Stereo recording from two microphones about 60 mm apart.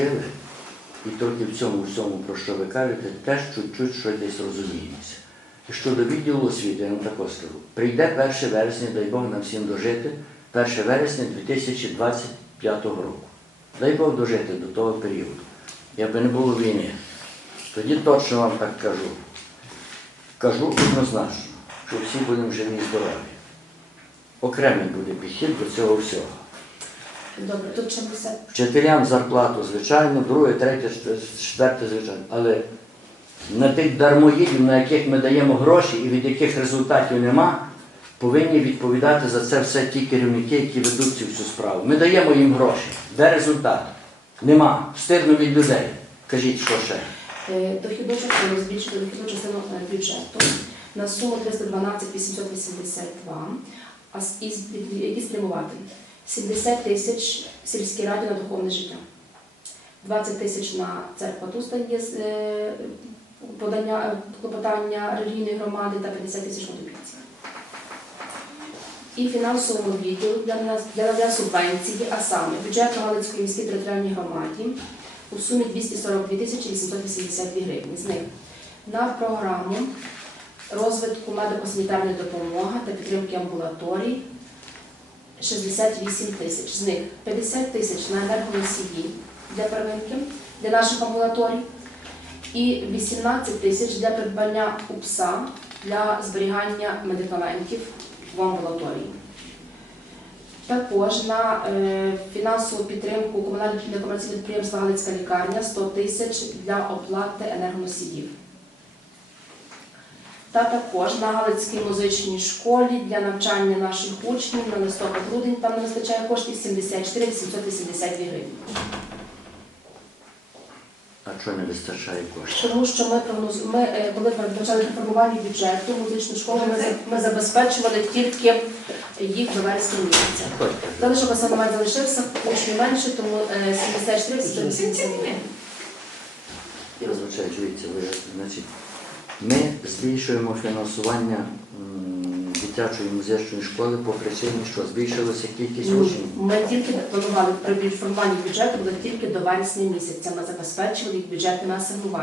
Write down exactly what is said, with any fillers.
І трохи в цьому всьому, про що ви кажете, теж чуть-чуть щось десь розуміємося. Щодо відділу освіти, я вам так скажу, прийде перше вересня, дай Бог нам всім дожити, перше вересня дві тисячі двадцять п'ятого року. Дай Бог дожити до того періоду, якби не було війни. Тоді точно вам так кажу, кажу однозначно, що всі будемо живі і здорові. Окремий буде підхід до цього всього. Добре, тут ще все. Вчителям зарплату, звичайно, друге, третє, четверте, звичайно. Але на тих дармоїдів, на яких ми даємо гроші і від яких результатів нема, повинні відповідати за це все ті керівники, які ведуть цю всю справу. Ми даємо їм гроші. Де результат? Нема. Встидно від людей. Кажіть, що ще? Дохідну частину, збільшити дохідну частину бюджету на суму триста дванадцять вісімсот вісімдесят два, а які спрямувати? сімдесят тисяч сільській раді на духовне життя, двадцять тисяч на церква Туста є подання, клопотання релігійної громади та п'ятдесят тисяч на Дубівці. І фінансовому відділу для, для, для субвенції, а саме бюджет на Галицької міській територіальній громаді у сумі двісті сорок дві тисячі вісімсот вісімдесят дві гривні. З них на програму розвитку медико-санітарної допомоги та підтримки амбулаторій шістдесят вісім тисяч. З них п'ятдесят тисяч на енергоносії для первинки, для наших амбулаторій і вісімнадцять тисяч для придбання УПСа для зберігання медикаментів в амбулаторії. Також на е, фінансову підтримку комунального некомерційного підприємства Галицька лікарня сто тисяч для оплати енергоносіїв. Та також на Галицькій музичній школі для навчання наших учнів на листопад-грудень, там не вистачає коштів сімдесят чотири тисячі вісімсот вісімдесят дві гривні. А чого не вистачає коштів? Тому що ми, ми коли передбачали реформування бюджету, музичну школу ми, ми забезпечували тільки їх до вересня місяця. Залишок основний залишився, учнів менше, тому сімдесят чотири тисячі вісімдесят дві гривні. Я розвичаю, дивіться, ви, значить, ми збільшуємо фінансування дитячої музичної школи по причині, що збільшилася кількість учнів. Ми тільки планували при формуванні бюджету, було тільки до вересня місяця. Ми забезпечували їх бюджетними асигнуваннями.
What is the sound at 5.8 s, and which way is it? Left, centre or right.
Speech, centre.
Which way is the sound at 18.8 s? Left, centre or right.
Centre.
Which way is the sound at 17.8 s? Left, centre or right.
Left.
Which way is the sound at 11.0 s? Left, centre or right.
Centre.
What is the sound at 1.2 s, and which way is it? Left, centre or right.
Speech, centre.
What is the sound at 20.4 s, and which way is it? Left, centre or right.
Speech, left.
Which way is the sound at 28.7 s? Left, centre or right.
Centre.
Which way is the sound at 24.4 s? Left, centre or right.
Centre.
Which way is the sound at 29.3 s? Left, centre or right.
Left.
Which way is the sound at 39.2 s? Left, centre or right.
Left.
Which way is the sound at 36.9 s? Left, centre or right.
Centre.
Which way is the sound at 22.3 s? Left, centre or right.
Centre.